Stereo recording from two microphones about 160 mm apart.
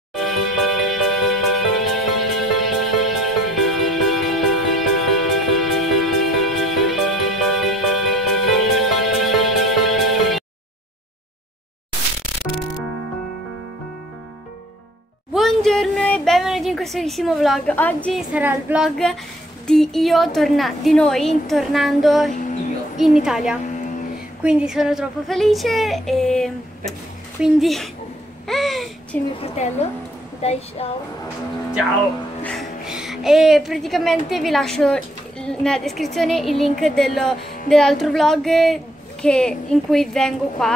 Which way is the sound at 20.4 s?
Centre (ahead or behind).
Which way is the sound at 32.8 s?
5° right (ahead or behind).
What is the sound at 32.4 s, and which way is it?
Music, 5° left (ahead or behind).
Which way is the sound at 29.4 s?
40° left (ahead or behind).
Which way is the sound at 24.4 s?
5° right (ahead or behind).